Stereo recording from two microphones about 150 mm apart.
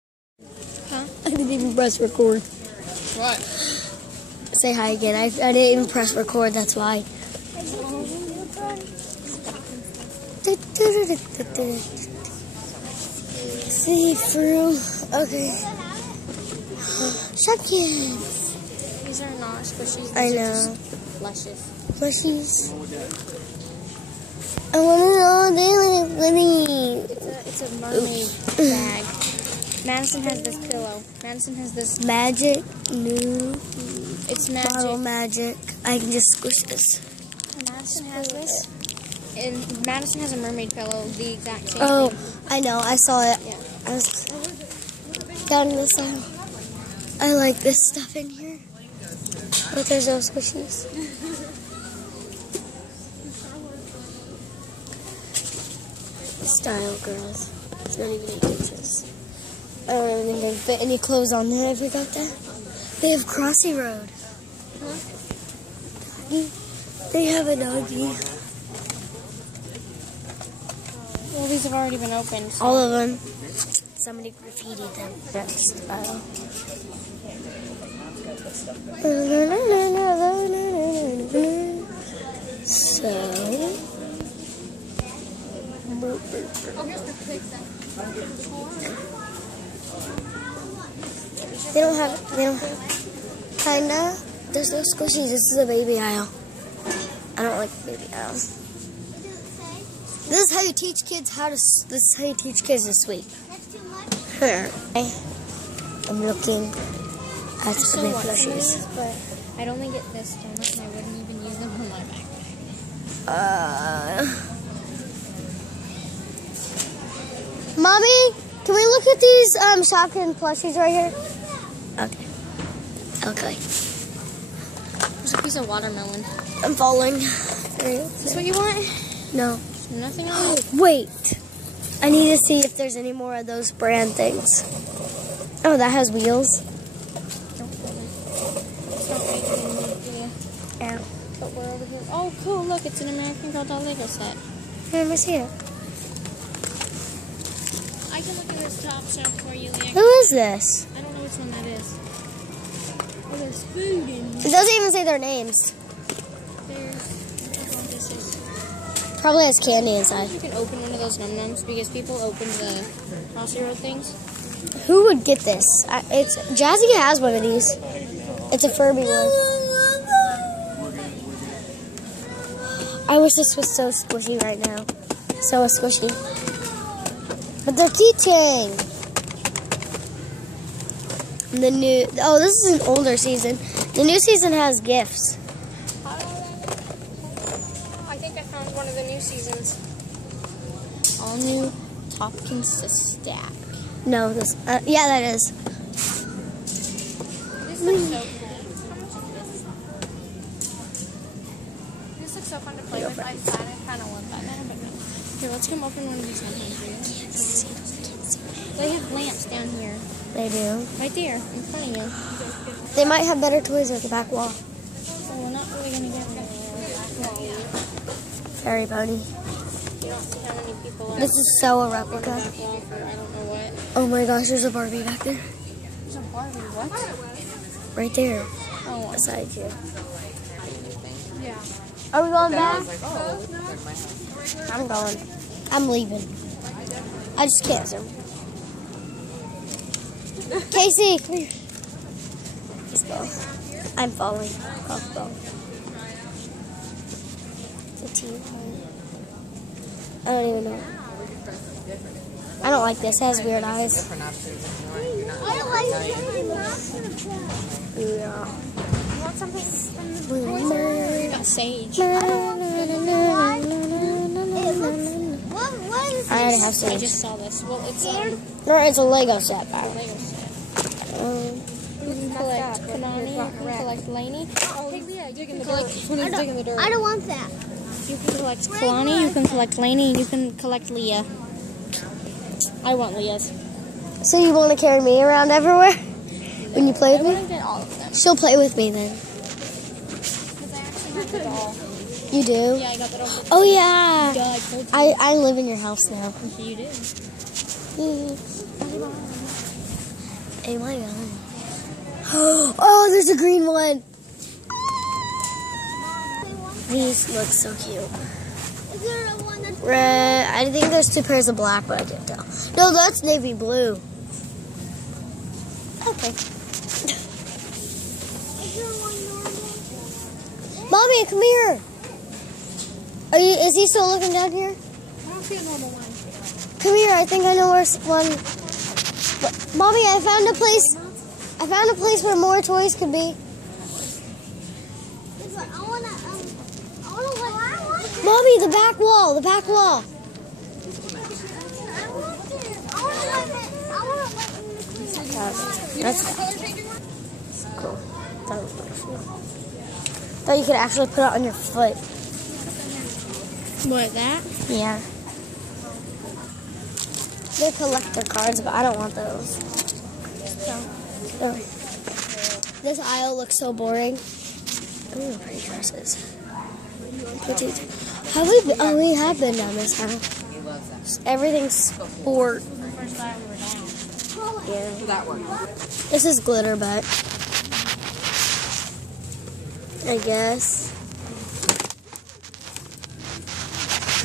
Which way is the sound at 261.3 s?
55° left (ahead or behind).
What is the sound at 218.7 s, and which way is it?
A woman's voice, 15° left (ahead or behind).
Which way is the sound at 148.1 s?
60° left (ahead or behind).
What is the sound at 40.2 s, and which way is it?
Speech, 5° left (ahead or behind).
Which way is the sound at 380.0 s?
20° left (ahead or behind).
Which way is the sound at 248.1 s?
25° left (ahead or behind).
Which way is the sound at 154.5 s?
5° left (ahead or behind).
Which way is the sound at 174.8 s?
5° left (ahead or behind).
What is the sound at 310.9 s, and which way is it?
A woman's voice, 20° left (ahead or behind).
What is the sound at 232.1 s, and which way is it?
A woman's voice, 15° left (ahead or behind).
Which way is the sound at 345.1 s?
25° left (ahead or behind).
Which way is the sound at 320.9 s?
30° left (ahead or behind).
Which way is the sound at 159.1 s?
30° left (ahead or behind).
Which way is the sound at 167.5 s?
25° left (ahead or behind).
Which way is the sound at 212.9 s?
5° left (ahead or behind).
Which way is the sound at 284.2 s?
20° left (ahead or behind).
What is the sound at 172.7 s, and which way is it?
A woman's voice, 35° left (ahead or behind).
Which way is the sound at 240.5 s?
30° left (ahead or behind).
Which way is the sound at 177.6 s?
20° left (ahead or behind).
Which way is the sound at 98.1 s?
15° left (ahead or behind).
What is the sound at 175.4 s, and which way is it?
A child's voice, 20° left (ahead or behind).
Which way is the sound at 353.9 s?
65° left (ahead or behind).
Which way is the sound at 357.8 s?
25° left (ahead or behind).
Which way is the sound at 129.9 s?
25° left (ahead or behind).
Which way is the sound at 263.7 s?
35° left (ahead or behind).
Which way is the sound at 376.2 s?
25° left (ahead or behind).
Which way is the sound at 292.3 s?
25° left (ahead or behind).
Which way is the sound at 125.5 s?
25° left (ahead or behind).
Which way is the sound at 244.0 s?
15° left (ahead or behind).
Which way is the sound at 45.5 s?
30° left (ahead or behind).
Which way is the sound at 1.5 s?
40° left (ahead or behind).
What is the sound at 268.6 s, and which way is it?
A woman's voice, 35° left (ahead or behind).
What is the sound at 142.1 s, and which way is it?
Speech, 30° left (ahead or behind).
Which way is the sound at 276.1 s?
40° left (ahead or behind).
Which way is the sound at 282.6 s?
35° left (ahead or behind).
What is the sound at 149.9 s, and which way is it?
A woman's voice, 5° right (ahead or behind).